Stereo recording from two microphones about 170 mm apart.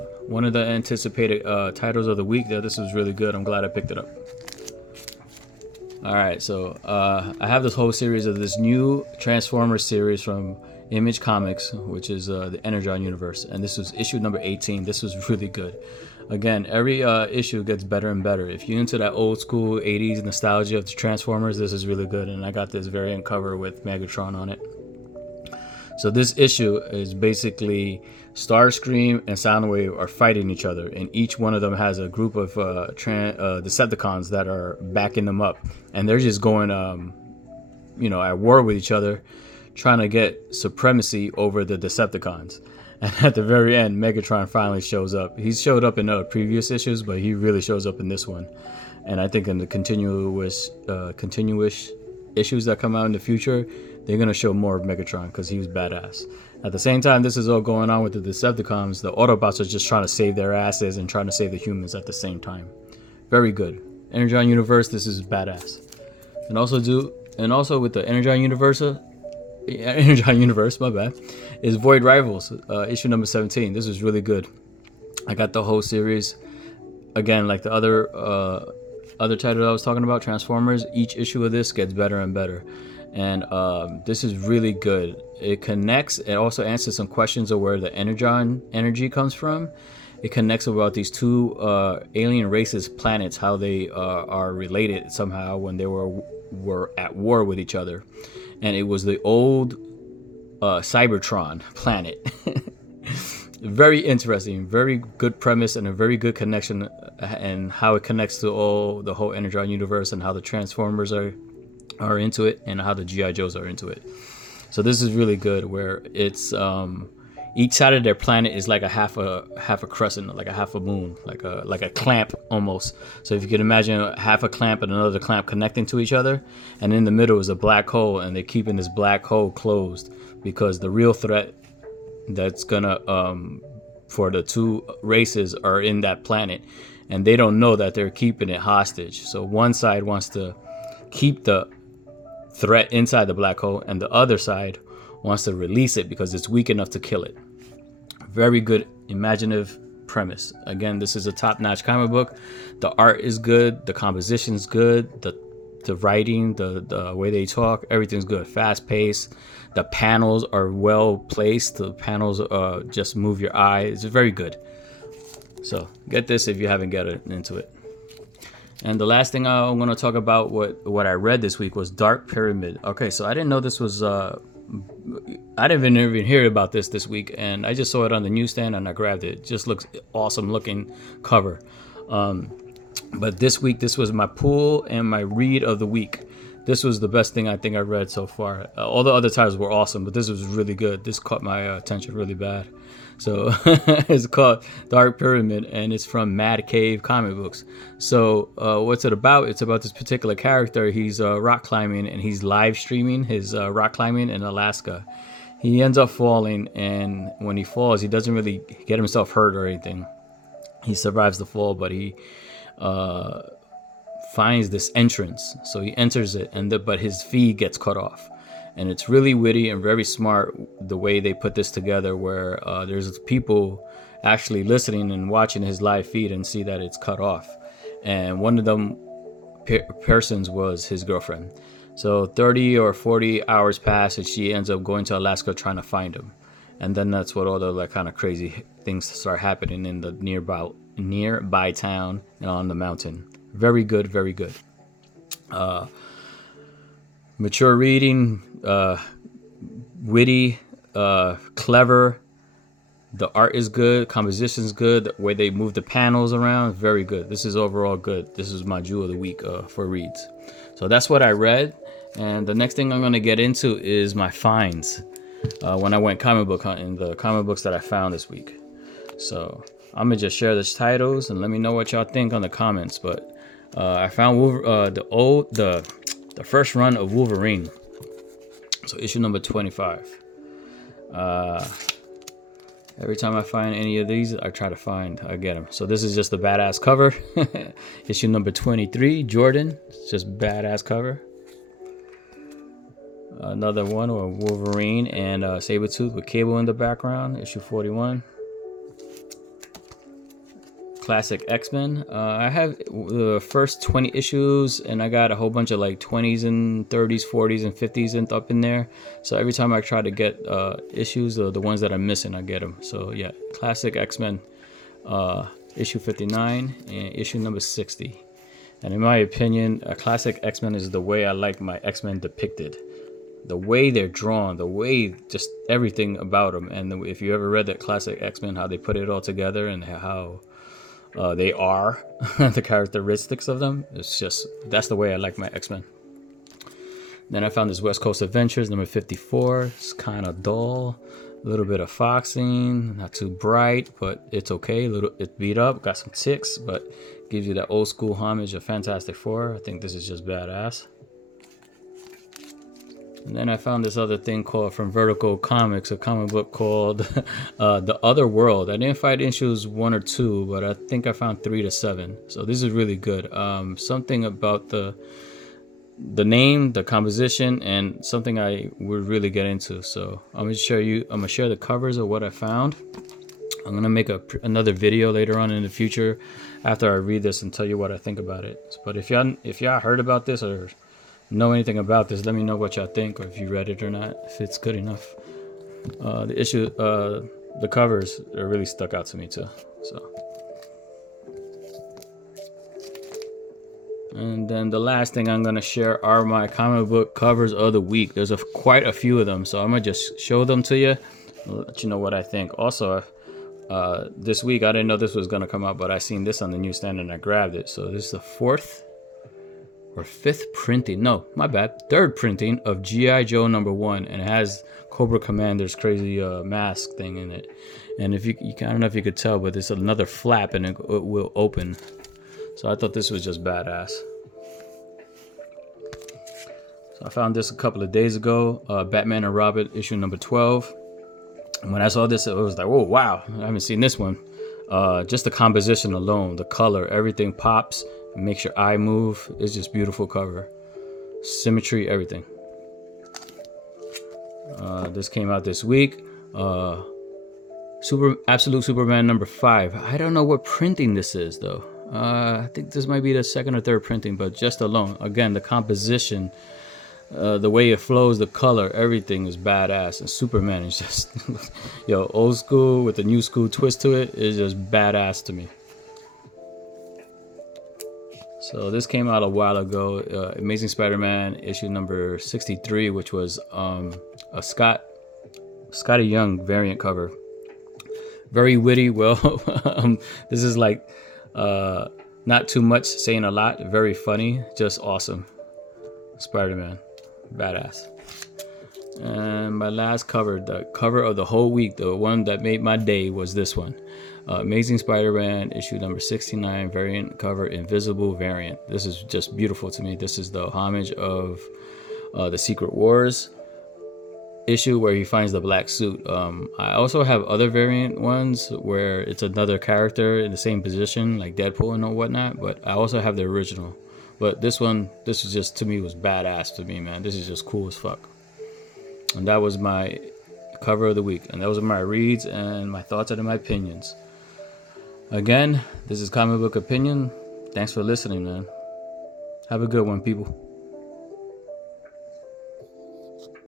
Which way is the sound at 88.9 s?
70° left (ahead or behind).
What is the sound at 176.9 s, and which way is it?
Speech, 65° left (ahead or behind).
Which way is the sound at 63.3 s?
55° left (ahead or behind).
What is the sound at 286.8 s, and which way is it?
Speech, 35° left (ahead or behind).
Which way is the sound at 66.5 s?
30° left (ahead or behind).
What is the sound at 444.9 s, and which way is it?
Speech, 30° left (ahead or behind).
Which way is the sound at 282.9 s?
30° left (ahead or behind).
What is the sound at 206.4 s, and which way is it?
Speech, 55° left (ahead or behind).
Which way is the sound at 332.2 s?
55° left (ahead or behind).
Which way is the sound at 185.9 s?
55° left (ahead or behind).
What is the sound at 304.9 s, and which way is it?
Speech, 60° left (ahead or behind).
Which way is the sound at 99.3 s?
30° left (ahead or behind).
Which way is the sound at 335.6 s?
85° left.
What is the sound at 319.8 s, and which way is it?
Speech, 35° left (ahead or behind).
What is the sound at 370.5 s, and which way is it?
Speech, 40° left (ahead or behind).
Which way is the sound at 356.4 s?
35° left (ahead or behind).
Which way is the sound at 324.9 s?
60° left (ahead or behind).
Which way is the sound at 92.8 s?
65° left (ahead or behind).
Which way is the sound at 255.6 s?
30° left (ahead or behind).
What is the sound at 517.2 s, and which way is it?
Speech, 40° left (ahead or behind).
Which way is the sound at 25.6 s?
55° left (ahead or behind).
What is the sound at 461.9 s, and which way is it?
Speech, 30° left (ahead or behind).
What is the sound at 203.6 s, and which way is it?
Speech, 45° left (ahead or behind).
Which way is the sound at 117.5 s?
75° left (ahead or behind).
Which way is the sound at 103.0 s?
50° left (ahead or behind).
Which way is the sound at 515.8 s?
70° left (ahead or behind).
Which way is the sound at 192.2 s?
65° left (ahead or behind).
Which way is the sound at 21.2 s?
30° left (ahead or behind).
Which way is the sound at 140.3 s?
25° left (ahead or behind).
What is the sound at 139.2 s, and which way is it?
Speech, 60° left (ahead or behind).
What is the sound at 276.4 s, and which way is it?
Speech, 55° left (ahead or behind).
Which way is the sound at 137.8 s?
65° left (ahead or behind).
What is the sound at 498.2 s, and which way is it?
Speech, 90° left.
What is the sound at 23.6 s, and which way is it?
Speech, 45° left (ahead or behind).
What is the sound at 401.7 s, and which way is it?
Speech, 50° left (ahead or behind).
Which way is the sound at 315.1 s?
60° left (ahead or behind).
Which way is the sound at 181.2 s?
35° left (ahead or behind).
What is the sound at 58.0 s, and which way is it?
Speech, 30° left (ahead or behind).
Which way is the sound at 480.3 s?
70° left (ahead or behind).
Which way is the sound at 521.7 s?
30° left (ahead or behind).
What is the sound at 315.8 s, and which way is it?
Speech, 35° left (ahead or behind).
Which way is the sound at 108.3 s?
25° left (ahead or behind).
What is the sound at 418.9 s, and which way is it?
Speech, 90° left.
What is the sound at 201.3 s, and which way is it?
Speech, 50° left (ahead or behind).